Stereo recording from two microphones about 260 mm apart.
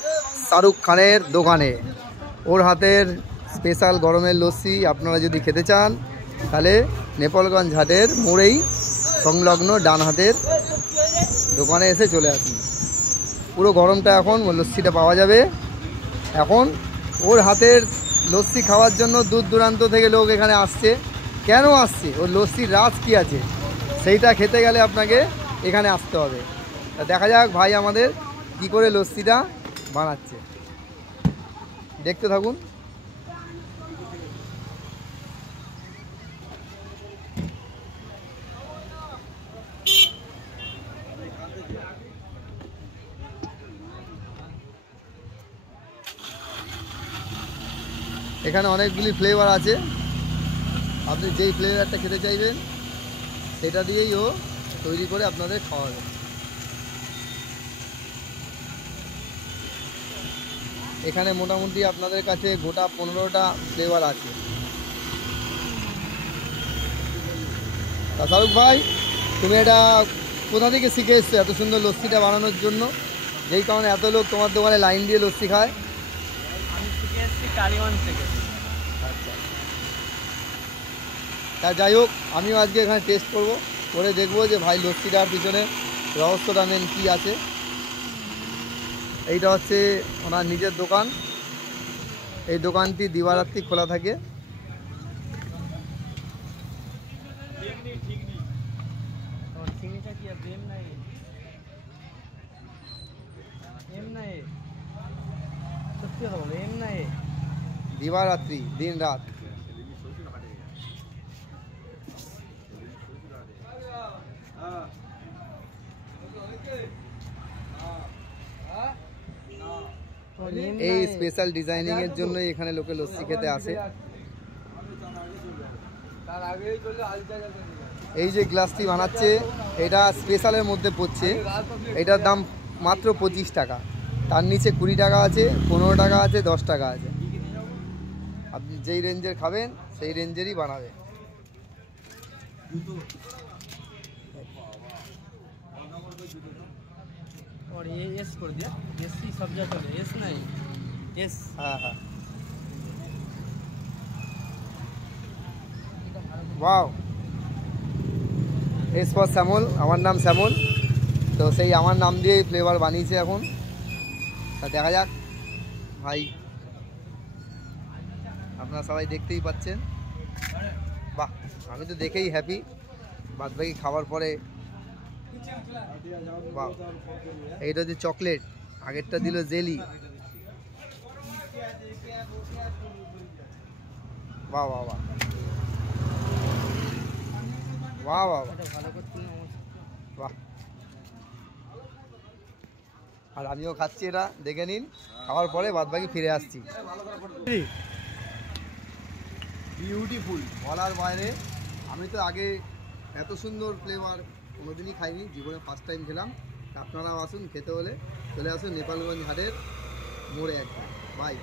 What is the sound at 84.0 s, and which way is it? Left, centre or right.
Speech, centre.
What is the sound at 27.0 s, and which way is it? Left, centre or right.
Speech, centre.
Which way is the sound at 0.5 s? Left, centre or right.
Centre.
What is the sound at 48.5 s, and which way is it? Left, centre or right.
Speech, centre.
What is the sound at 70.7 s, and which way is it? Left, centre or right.
Speech, centre.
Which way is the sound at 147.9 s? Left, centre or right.
Centre.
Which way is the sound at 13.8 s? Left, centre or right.
Centre.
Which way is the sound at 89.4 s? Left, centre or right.
Centre.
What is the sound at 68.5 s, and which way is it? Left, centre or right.
Speech, centre.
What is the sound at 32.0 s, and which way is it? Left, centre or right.
Speech, centre.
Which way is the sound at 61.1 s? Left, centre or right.
Left.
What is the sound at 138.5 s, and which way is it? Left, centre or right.
Speech, centre.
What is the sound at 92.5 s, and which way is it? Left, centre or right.
Speech, centre.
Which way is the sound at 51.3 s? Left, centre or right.
Centre.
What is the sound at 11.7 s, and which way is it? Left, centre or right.
Speech, centre.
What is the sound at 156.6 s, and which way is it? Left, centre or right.
Speech, centre.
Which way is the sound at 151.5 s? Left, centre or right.
Centre.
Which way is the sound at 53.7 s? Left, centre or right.
Centre.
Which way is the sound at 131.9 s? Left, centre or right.
Centre.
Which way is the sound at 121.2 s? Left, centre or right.
Centre.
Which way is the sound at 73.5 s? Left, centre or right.
Centre.